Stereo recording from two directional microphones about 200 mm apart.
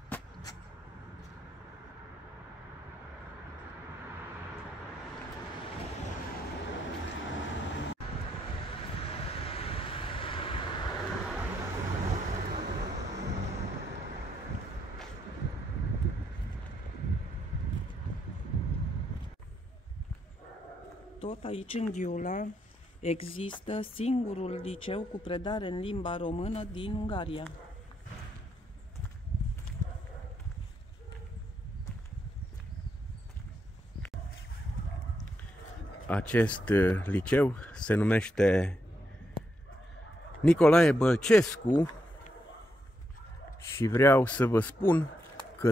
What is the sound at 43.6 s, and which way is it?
Speech, 15° left (ahead or behind).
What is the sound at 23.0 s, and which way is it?
Speech, 30° left (ahead or behind).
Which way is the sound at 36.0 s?
5° left (ahead or behind).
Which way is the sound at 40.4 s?
5° left (ahead or behind).